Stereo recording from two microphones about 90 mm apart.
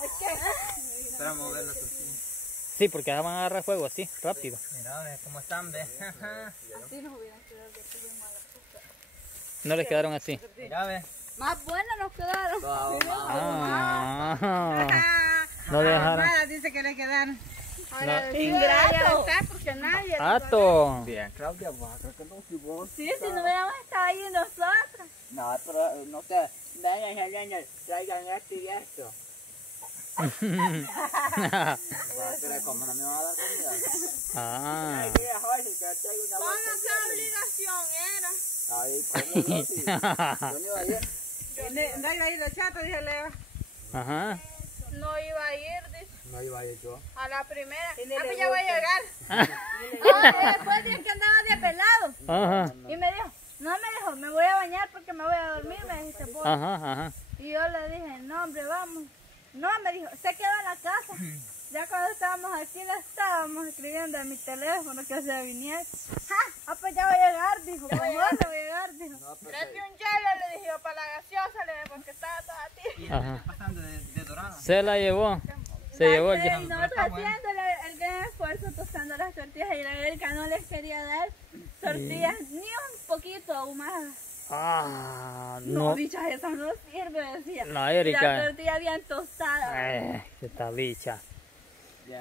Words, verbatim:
Para mover la tortilla. Sí, porque van a agarrar fuego así, rápido. Mira, ve cómo están, ve. Así nos hubieran quedado de aquí bien mal azúcar. No les quedaron así. Mira, ve. Más buenas nos quedaron. Wow, ah, no dejaron. Nada, dice que le quedaron. No. Ingrato está porque nadie. Ato. Bien, Claudia, barra que no si vos. Sí, si no hubiéramos estado ahí nosotros. No, pero no sé. Vayan, vayan, traigan esto y esto. Pero como no me van a dar comida. Ah. Bueno, qué obligación era. Ahí, pues, sí. Yo no iba a ir. No iba a ir de chato, dije Leo. Ajá. No iba a ir, dice. No iba a ir yo. A la primera. Ah, pues ya voy a llegar. Ah, después dije que andaba de pelado. Ajá. Y me dijo, no me dijo, me voy a bañar porque me voy a dormir, me dijiste vos. Ajá, ajá. Y yo le dije, no hombre, vamos. No, me dijo, se quedó en la casa. Ya cuando estábamos aquí, le estábamos escribiendo en mi teléfono que se viniera. Ah, pues ya voy a llegar, dijo. ¿Cómo voy a llegar? Dijo. No, pues tráete un hielo, le dije yo, para la gaseosa, le dije, porque estaba toda tía. Ajá. Pasando de, de dorada. Se la llevó. Se la llevó el hielo. Nosotros haciéndole el gran esfuerzo, tostando las tortillas, y la Erika no les quería dar tortillas sí. Ni un poquito ahumadas. Ah, no. No, bicha, eso no sirve, decía. No, Erika. La tortilla bien tostada. Eh, esta bicha.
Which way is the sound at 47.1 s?
5° right (ahead or behind).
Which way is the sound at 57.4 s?
30° right (ahead or behind).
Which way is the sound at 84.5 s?
35° left (ahead or behind).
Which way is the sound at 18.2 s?
30° left (ahead or behind).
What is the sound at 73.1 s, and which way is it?
Speech, 10° left (ahead or behind).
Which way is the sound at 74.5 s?
5° left (ahead or behind).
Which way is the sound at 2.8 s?
20° left (ahead or behind).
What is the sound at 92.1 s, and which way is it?
Vehicle, 45° left (ahead or behind).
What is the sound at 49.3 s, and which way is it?
Speech, 15° left (ahead or behind).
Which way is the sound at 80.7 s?
40° right (ahead or behind).